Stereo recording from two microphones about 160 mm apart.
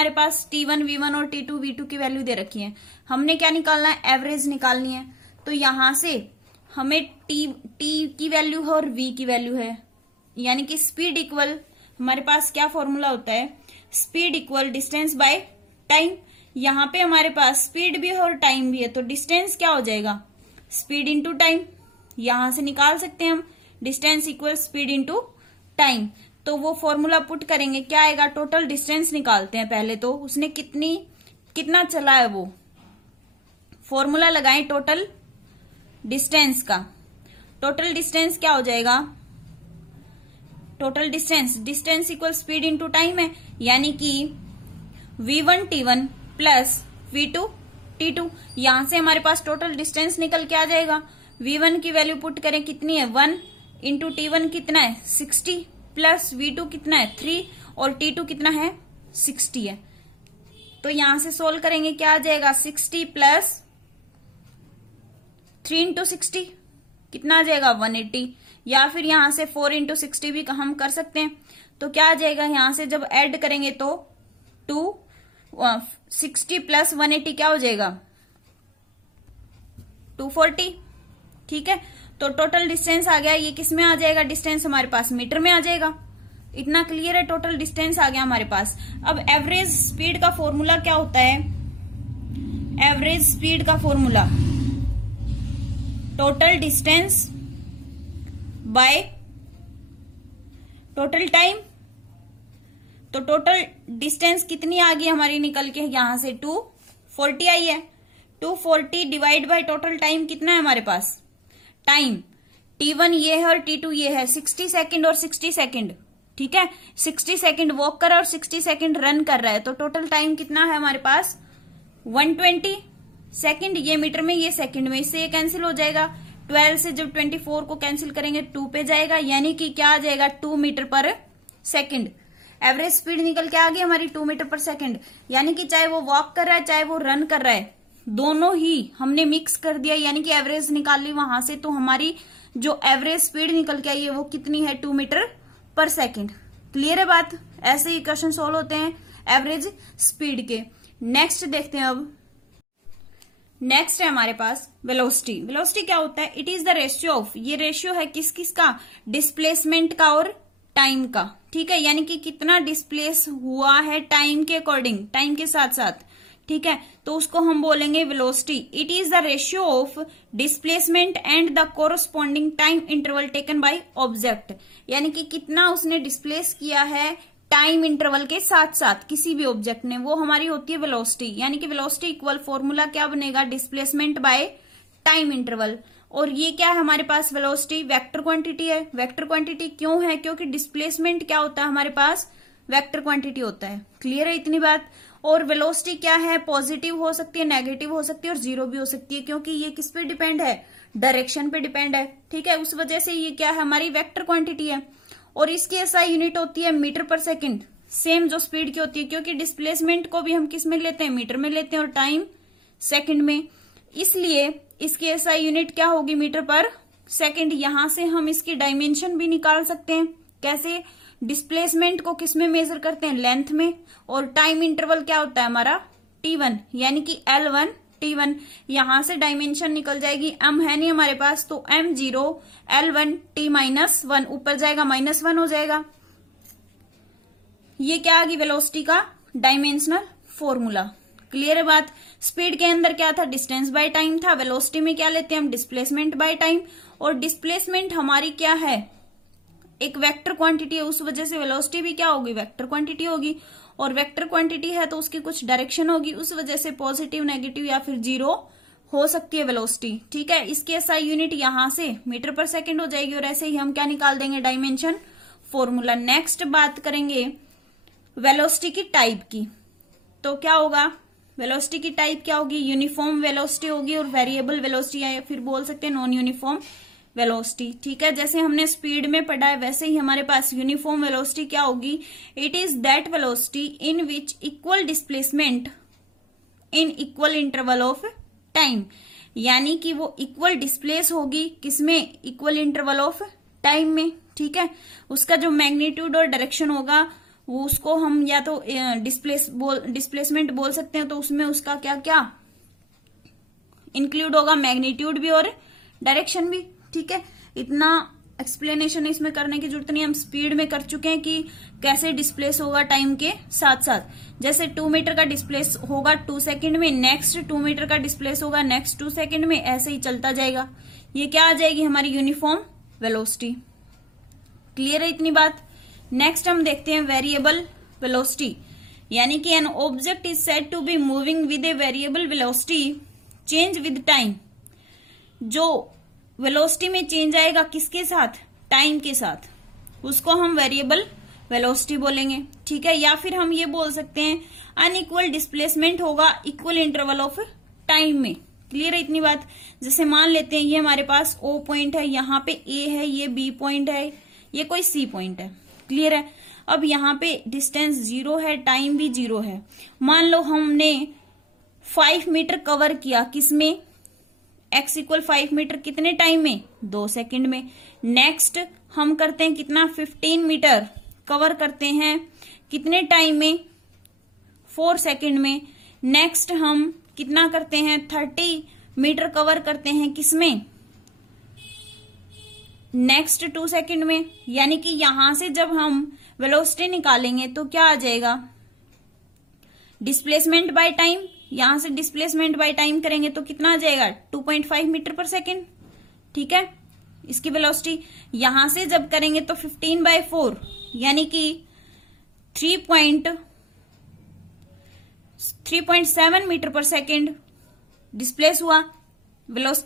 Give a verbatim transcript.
हमारे पास T one, we one और T to, we to की वैल्यू दे रखी है। हमने क्या निकालना है, एवरेज निकालनी है। तो यहां से हमें टी टी की वैल्यू है और वी की वैल्यू है, यानी कि स्पीड इक्वल, हमारे पास क्या फॉर्मूला होता है, speed equal distance by time. यहाँ पे हमारे पास स्पीड भी है और टाइम भी है, तो डिस्टेंस क्या हो जाएगा, स्पीड इंटू टाइम। यहां से निकाल सकते हैं हम distance equal speed into time. तो वो फॉर्मूला पुट करेंगे, क्या आएगा, टोटल डिस्टेंस निकालते हैं पहले। तो उसने कितनी कितना चला है, वो फॉर्मूला लगाएं टोटल डिस्टेंस का। टोटल डिस्टेंस क्या हो जाएगा, total distance distance equal speed into time है, यानी कि we one T one plus we to T to. यहां से हमारे पास टोटल डिस्टेंस निकल के आ जाएगा। वी वन की वैल्यू पुट करें, कितनी है, वन, इंटू टी वन कितना है, सिक्सटी, प्लस वी टू कितना है, थ्री, और टी टू कितना है, सिक्सटी है। तो यहां से सोल्व करेंगे, क्या आ जाएगा, sixty plus three into sixty कितना आ जाएगा, वन एट्टी। या फिर यहां से फोर इंटू सिक्सटी भी हम कर सकते हैं। तो क्या आ जाएगा, यहां से जब ऐड करेंगे तो to sixty plus one eighty क्या हो जाएगा, टू फोर्टी। ठीक है, तो टोटल डिस्टेंस आ गया। ये किस में आ जाएगा, डिस्टेंस हमारे पास मीटर में आ जाएगा। इतना क्लियर है, टोटल डिस्टेंस आ गया हमारे पास। अब एवरेज स्पीड का फॉर्मूला क्या होता है, एवरेज स्पीड का formula total distance by total time. तो टोटल डिस्टेंस कितनी आ गई हमारी निकल के, यहां से टू फोर्टी आई है। To forty divide by total time कितना है हमारे पास, टाइम टी वन ये है और टी टू ये है, सिक्सटी सेकंड और सिक्सटी सेकंड। ठीक है, सिक्सटी सेकंड वॉक कर रहा है और सिक्सटी सेकंड रन कर रहा है। तो टोटल टाइम कितना है हमारे पास, वन ट्वेंटी सेकंड। ये मीटर में, ये सेकंड में, इससे ये कैंसिल हो जाएगा। ट्वेल्व से जब ट्वेंटी फोर को कैंसिल करेंगे टू पे जाएगा, यानी कि क्या आ जाएगा, टू मीटर पर सेकंड। एवरेज स्पीड निकल के आ गई हमारी टू मीटर पर सेकंड, यानी कि चाहे वो वॉक कर रहा है चाहे वो रन कर रहा है, दोनों ही हमने मिक्स कर दिया, यानी कि एवरेज निकाल ली वहां से। तो हमारी जो एवरेज स्पीड निकल के आई है वो कितनी है, टू मीटर पर सेकंड। क्लियर है बात, ऐसे ही क्वेश्चन सोल्व होते हैं एवरेज स्पीड के। नेक्स्ट देखते हैं, अब नेक्स्ट है हमारे पास वेलोसिटी। वेलोसिटी क्या होता है, it is the ratio of, ये रेशियो है किस किस का, डिस्प्लेसमेंट का और टाइम का। ठीक है, यानी कि कितना डिस्प्लेस हुआ है टाइम के अकॉर्डिंग, टाइम के साथ साथ। ठीक है, तो उसको हम बोलेंगे velocity. It is the ratio of displacement and the corresponding time interval taken by object, यानी कि कितना उसने डिस्प्लेस किया है टाइम इंटरवल के साथ साथ किसी भी ऑब्जेक्ट ने, वो हमारी होती है वेलोसिटी। यानी कि वेलोसिटी इक्वल फॉर्मूला क्या बनेगा, डिस्प्लेसमेंट बाय टाइम इंटरवल। और ये क्या है हमारे पास, वेलोसिटी वेक्टर क्वांटिटी है। वेक्टर क्वांटिटी क्यों है, क्योंकि डिस्प्लेसमेंट क्या होता है हमारे पास, वेक्टर क्वांटिटी होता है। क्लियर है इतनी बात। और वेलोसिटी क्या है, पॉजिटिव हो सकती है, नेगेटिव हो सकती है और जीरो भी हो सकती है, क्योंकि ये किस पे डिपेंड है, डायरेक्शन पे डिपेंड है। ठीक है, उस वजह से ये क्या है, हमारी वेक्टर क्वांटिटी है। और इसकी एसआई यूनिट होती है मीटर पर सेकंड, सेम जो स्पीड की होती है, क्योंकि डिस्प्लेसमेंट को भी हम किस में लेते हैं, मीटर में लेते हैं, और टाइम सेकंड में। इसलिए इसकी एसआई यूनिट क्या होगी, मीटर पर सेकंड। यहां से हम इसकी डायमेंशन भी निकाल सकते हैं। कैसे? डिस्प्लेसमेंट को किस में मेजर करते हैं, लेंथ में, और टाइम इंटरवल क्या होता है हमारा, टी वन, यानी कि एल वन टी वन। यहां से डायमेंशन निकल जाएगी, एम है नहीं हमारे पास, तो M zero L one T minus one, ऊपर जाएगा माइनस वन हो जाएगा। ये क्या आ गई, वेलोसिटी का डायमेंशनल फॉर्मूला। क्लियर है बात? स्पीड के अंदर क्या था, डिस्टेंस बाय टाइम था। वेलोसिटी में क्या लेते हैं हम, डिस्प्लेसमेंट बाय टाइम। और डिस्प्लेसमेंट हमारी क्या है, एक वेक्टर क्वांटिटी है, उस वजह से वेलोसिटी भी क्या होगी, वेक्टर क्वांटिटी होगी। और वेक्टर क्वांटिटी है तो उसकी कुछ डायरेक्शन होगी, उस वजह से पॉजिटिव, नेगेटिव या फिर जीरो हो सकती है वेलोसिटी। ठीक है, इसकी एसआई यूनिट यहां से मीटर पर सेकंड हो जाएगी, और ऐसे ही हम क्या निकाल देंगे, डायमेंशन फॉर्मूला। नेक्स्ट बात करेंगे वेलोसिटी की टाइप की। तो क्या होगा, वेलोसिटी की टाइप क्या होगी, यूनिफॉर्म वेलोसिटी होगी और वेरिएबल वेलोसिटी, या फिर बोल सकते हैं नॉन यूनिफॉर्म वेलोसिटी। ठीक है, जैसे हमने स्पीड में पढ़ा है वैसे ही हमारे पास यूनिफॉर्म वेलोसिटी क्या होगी, it is that velocity in which equal displacement in equal interval of time, यानी कि वो इक्वल डिस्प्लेस होगी किसमें, इक्वल इंटरवल ऑफ टाइम में। ठीक है, उसका जो मैग्नीट्यूड और डायरेक्शन होगा वो उसको हम या तो डिस्प्लेस बोल डिस्प्लेसमेंट बोल सकते हैं, तो उसमें उसका क्या क्या इंक्लूड होगा, मैग्नीट्यूड भी और डायरेक्शन भी। ठीक है, इतना एक्सप्लेनेशन इसमें करने की जरूरत नहीं, हम स्पीड में कर चुके हैं कि कैसे डिस्प्लेस होगा टाइम के साथ साथ। जैसे टू मीटर का डिस्प्लेस होगा टू सेकंड में, नेक्स्ट टू मीटर का डिस्प्लेस होगा नेक्स्ट टू सेकंड में, ऐसे ही चलता जाएगा। ये क्या आ जाएगी, हमारी यूनिफॉर्म वेलोसिटी। क्लियर है इतनी बात? नेक्स्ट हम देखते हैं वेरिएबल वेलोसिटी, यानी कि an object is said to be moving with a variable velocity change with time. जो वेलोसिटी में चेंज आएगा किसके साथ, टाइम के साथ, उसको हम वेरिएबल वेलोसिटी बोलेंगे। ठीक है, या फिर हम ये बोल सकते हैं अनइक्वल डिस्प्लेसमेंट होगा इक्वल इंटरवल ऑफ टाइम में। क्लियर है इतनी बात? जैसे मान लेते हैं ये हमारे पास ओ पॉइंट है, यहाँ पे ए है, ये बी पॉइंट है, ये कोई सी पॉइंट है। क्लियर है? अब यहाँ पे डिस्टेंस जीरो है, टाइम भी जीरो है। मान लो हमने फाइव मीटर कवर किया, किसमें, एक्स इक्वल फाइव मीटर, कितने टाइम में, दो सेकंड में। नेक्स्ट हम करते हैं कितना, फिफ्टीन मीटर कवर करते हैं, कितने टाइम में, फोर सेकंड में। नेक्स्ट हम कितना करते हैं, थर्टी मीटर कवर करते हैं, किसमें, नेक्स्ट टू सेकंड में। यानी कि यहां से जब हम वेलोसिटी निकालेंगे तो क्या आ जाएगा, डिस्प्लेसमेंट बाय टाइम। यहां से डिस्प्लेसमेंट बाय टाइम करेंगे तो कितना आ जाएगा, टू पॉइंट फाइव मीटर पर सेकेंड। ठीक है, इसकी वेलोसिटी। यहां से जब करेंगे तो फिफ्टीन बाय फोर, यानी कि three point three point seven metre पर सेकेंड डिस्प्लेस हुआ वेलोसिटी।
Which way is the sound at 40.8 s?
35° right (ahead or behind).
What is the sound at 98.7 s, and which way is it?
A woman's voice, 45° right (ahead or behind).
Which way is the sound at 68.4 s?
25° right (ahead or behind).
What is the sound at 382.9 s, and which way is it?
A woman's voice, 35° right (ahead or behind).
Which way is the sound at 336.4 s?
40° right (ahead or behind).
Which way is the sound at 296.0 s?
35° right (ahead or behind).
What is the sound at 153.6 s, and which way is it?
A woman's voice, 30° right (ahead or behind).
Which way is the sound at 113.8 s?
30° right (ahead or behind).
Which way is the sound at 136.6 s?
25° right (ahead or behind).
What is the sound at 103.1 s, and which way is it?
A woman's voice, 40° right (ahead or behind).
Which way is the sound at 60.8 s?
30° right (ahead or behind).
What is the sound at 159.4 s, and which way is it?
A woman's voice, 30° right (ahead or behind).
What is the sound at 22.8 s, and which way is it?
A woman's voice, 35° right (ahead or behind).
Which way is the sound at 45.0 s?
35° right (ahead or behind).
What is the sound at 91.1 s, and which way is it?
A woman's voice, 50° right (ahead or behind).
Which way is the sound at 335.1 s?
40° right (ahead or behind).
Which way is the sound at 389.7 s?
35° right (ahead or behind).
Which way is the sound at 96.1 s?
45° right (ahead or behind).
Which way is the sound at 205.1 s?
25° right (ahead or behind).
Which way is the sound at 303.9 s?
35° right (ahead or behind).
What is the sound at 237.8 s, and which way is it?
A woman's voice, 30° right (ahead or behind).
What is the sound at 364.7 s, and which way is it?
A woman's voice, 40° right (ahead or behind).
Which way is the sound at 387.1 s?
35° right (ahead or behind).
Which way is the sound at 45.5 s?
35° right (ahead or behind).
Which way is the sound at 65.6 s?
30° right (ahead or behind).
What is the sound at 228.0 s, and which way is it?
A woman's voice, 30° right (ahead or behind).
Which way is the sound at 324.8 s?
30° right (ahead or behind).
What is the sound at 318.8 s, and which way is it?
A woman's voice, 35° right (ahead or behind).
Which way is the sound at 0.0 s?
35° right (ahead or behind).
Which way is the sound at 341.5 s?
40° right (ahead or behind).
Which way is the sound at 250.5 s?
30° right (ahead or behind).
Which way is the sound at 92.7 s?
50° right (ahead or behind).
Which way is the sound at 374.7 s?
40° right (ahead or behind).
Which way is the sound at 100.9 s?
45° right (ahead or behind).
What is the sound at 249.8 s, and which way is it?
A woman's voice, 30° right (ahead or behind).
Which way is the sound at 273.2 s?
35° right (ahead or behind).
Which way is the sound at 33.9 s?
35° right (ahead or behind).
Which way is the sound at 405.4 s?
40° right (ahead or behind).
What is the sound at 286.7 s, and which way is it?
A woman's voice, 35° right (ahead or behind).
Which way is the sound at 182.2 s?
30° right (ahead or behind).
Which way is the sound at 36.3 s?
30° right (ahead or behind).